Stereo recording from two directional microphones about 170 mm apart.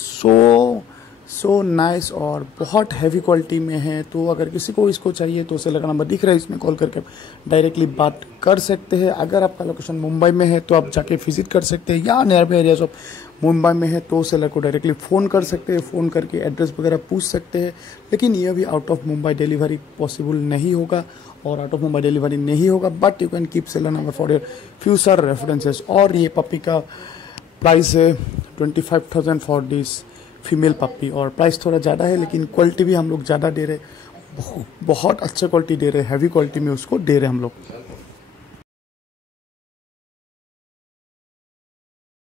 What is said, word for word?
सो so nice और बहुत heavy quality में है। तो अगर किसी को इसको चाहिए तो सेलर का नंबर दिख रहा है, इसमें कॉल करके डायरेक्टली बात कर सकते हैं। अगर आपका लोकेशन मुंबई में है तो आप जाके विजिट कर सकते हैं, या near by areas of Mumbai में है तो सेलर को डायरेक्टली फ़ोन कर सकते हैं, फ़ोन करके एड्रेस वगैरह पूछ सकते हैं। लेकिन ये भी out of Mumbai delivery possible नहीं होगा और आउट ऑफ मुंबई डिलीवरी नहीं होगा, but you can keep seller number for your future references. और ये पपी का प्राइस है twenty five thousand for this female पप्पी, और प्राइस थोड़ा ज़्यादा है लेकिन क्वालिटी भी हम लोग ज़्यादा दे रहे, बहुत, बहुत अच्छे क्वालिटी दे रहे, हैवी क्वालिटी में उसको दे रहे हम लोग।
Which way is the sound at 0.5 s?
25° left (ahead or behind).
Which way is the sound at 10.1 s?
35° left (ahead or behind).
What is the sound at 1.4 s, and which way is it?
A man's voice, 15° left (ahead or behind).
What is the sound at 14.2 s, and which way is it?
Speech, 25° left (ahead or behind).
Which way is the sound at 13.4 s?
10° left (ahead or behind).